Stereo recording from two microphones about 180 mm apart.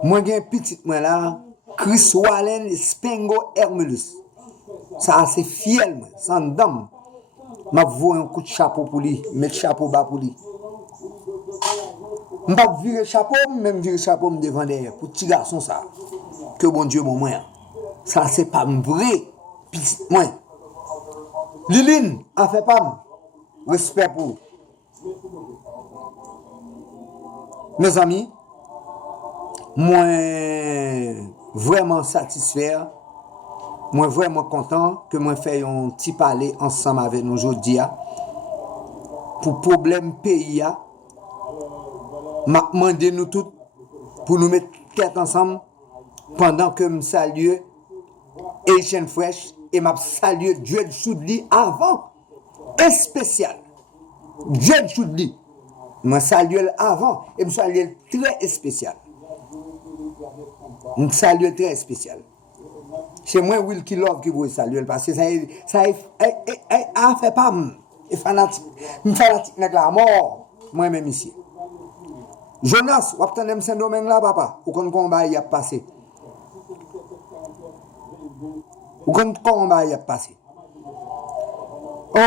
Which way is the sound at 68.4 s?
35° left (ahead or behind).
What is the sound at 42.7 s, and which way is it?
A man's voice, centre (ahead or behind).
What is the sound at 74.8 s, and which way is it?
Speech, 5° right (ahead or behind).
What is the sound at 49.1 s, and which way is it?
Speech, 5° right (ahead or behind).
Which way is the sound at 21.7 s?
5° right (ahead or behind).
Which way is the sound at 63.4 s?
10° right (ahead or behind).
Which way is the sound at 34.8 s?
Centre (ahead or behind).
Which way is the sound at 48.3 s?
5° right (ahead or behind).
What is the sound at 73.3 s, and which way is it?
Speech, 5° right (ahead or behind).